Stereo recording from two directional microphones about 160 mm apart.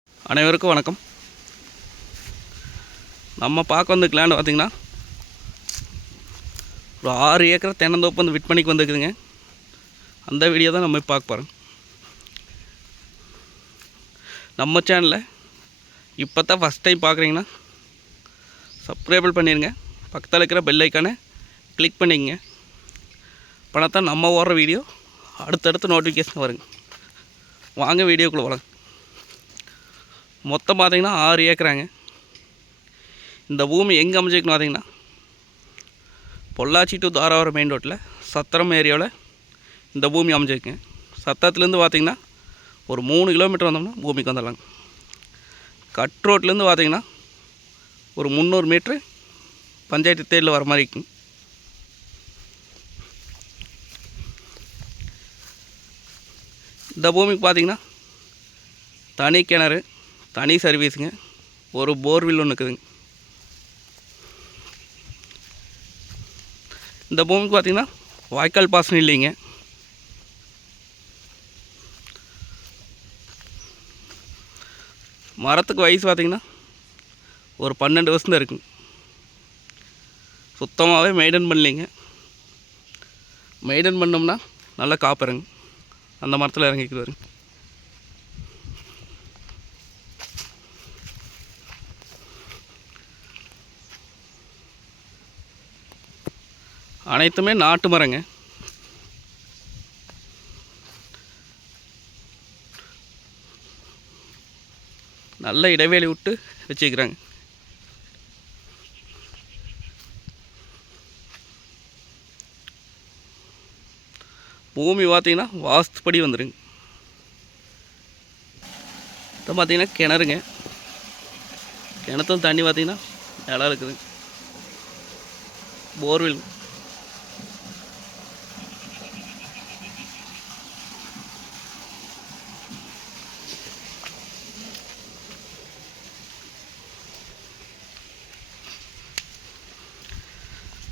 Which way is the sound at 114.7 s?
15° left (ahead or behind).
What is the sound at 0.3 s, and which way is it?
Speech, 5° left (ahead or behind).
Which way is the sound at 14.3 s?
5° left (ahead or behind).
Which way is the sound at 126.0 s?
5° left (ahead or behind).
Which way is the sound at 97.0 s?
5° left (ahead or behind).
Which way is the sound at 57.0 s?
15° left (ahead or behind).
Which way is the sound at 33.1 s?
10° left (ahead or behind).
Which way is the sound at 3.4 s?
10° left (ahead or behind).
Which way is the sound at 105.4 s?
15° left (ahead or behind).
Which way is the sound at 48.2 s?
20° left (ahead or behind).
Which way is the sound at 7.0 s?
10° left (ahead or behind).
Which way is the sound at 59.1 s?
15° left (ahead or behind).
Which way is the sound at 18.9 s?
5° left (ahead or behind).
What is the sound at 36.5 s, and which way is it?
Speech, 15° left (ahead or behind).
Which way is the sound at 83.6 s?
25° left (ahead or behind).